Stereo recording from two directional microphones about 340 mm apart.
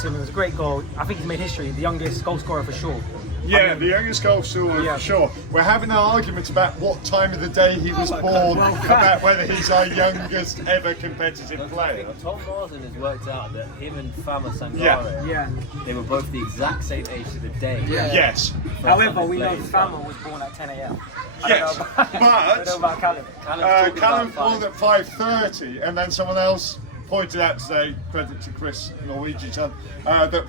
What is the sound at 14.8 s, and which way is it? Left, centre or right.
Speech, right.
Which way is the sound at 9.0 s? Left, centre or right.
Centre.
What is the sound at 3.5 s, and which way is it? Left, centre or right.
Speech, right.